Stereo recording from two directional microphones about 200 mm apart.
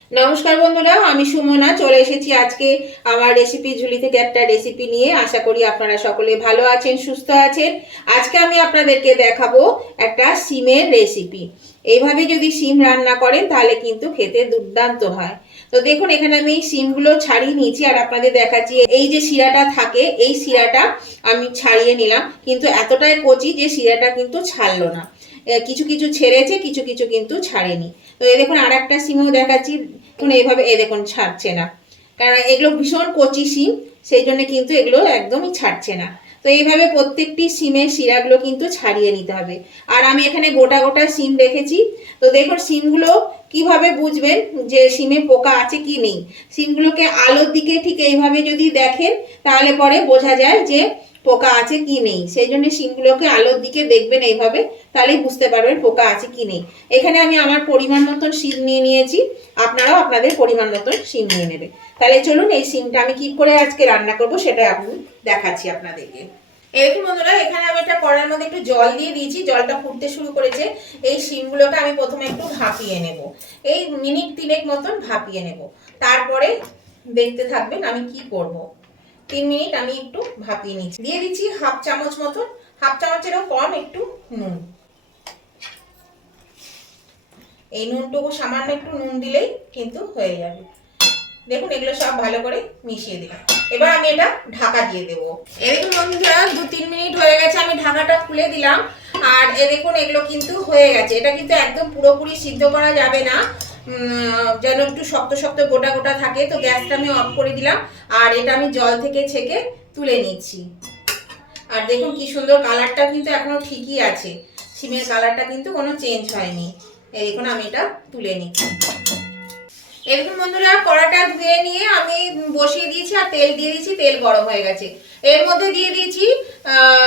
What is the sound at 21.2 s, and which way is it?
A woman's voice, 30° left (ahead or behind).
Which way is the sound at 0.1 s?
30° left (ahead or behind).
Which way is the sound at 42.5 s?
30° left (ahead or behind).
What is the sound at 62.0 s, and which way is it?
A woman's voice, 30° left (ahead or behind).